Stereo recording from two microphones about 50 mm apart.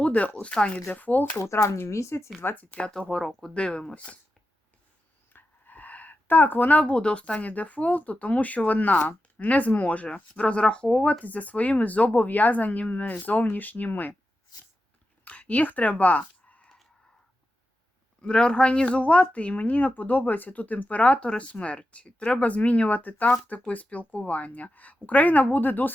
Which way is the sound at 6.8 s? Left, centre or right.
Left.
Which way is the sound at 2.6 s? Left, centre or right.
Left.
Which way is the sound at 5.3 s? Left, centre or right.
Left.